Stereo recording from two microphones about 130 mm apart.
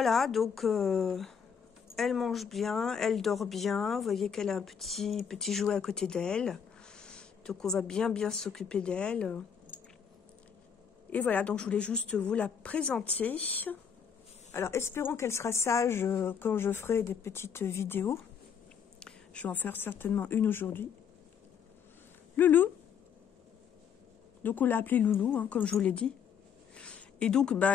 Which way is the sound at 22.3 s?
15° left (ahead or behind).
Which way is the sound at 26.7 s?
10° left (ahead or behind).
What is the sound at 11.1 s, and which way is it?
A woman's voice, 10° left (ahead or behind).